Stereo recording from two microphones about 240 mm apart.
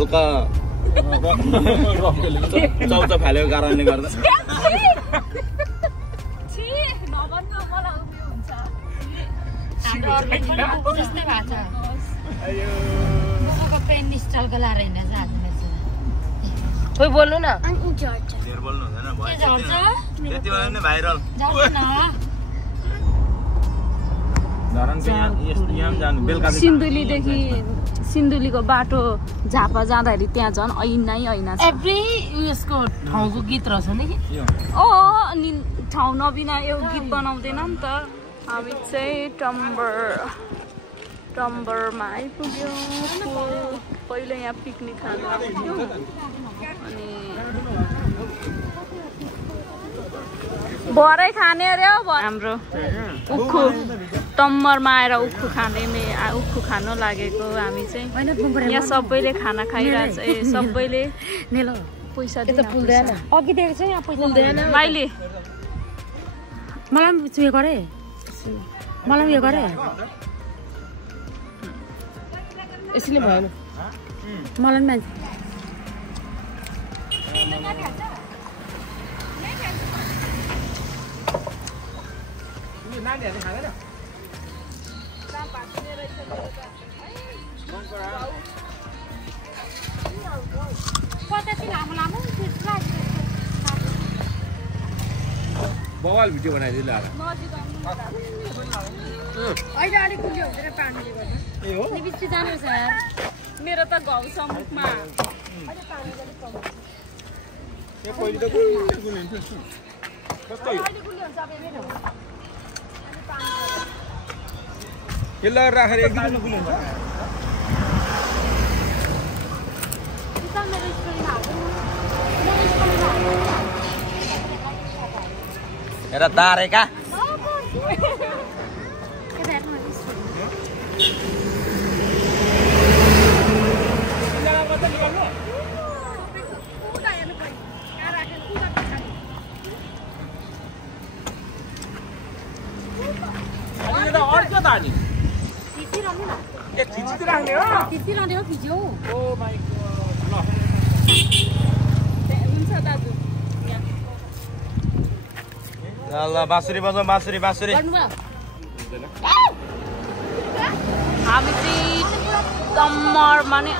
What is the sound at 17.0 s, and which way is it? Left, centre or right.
Speech, centre.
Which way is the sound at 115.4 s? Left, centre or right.
Left.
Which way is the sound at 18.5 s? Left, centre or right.
Centre.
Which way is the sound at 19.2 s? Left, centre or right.
Right.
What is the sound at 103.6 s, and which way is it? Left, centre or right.
Speech, left.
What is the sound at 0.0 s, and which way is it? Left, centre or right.
Speech, centre.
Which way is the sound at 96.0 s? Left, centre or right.
Right.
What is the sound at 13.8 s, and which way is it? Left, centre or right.
A woman's voice, right.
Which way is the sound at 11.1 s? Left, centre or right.
Right.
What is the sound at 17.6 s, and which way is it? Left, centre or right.
Speech, right.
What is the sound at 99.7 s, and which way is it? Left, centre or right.
Speech, left.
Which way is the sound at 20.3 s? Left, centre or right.
Centre.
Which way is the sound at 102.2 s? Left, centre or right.
Right.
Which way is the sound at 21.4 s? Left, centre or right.
Right.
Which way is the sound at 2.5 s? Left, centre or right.
Centre.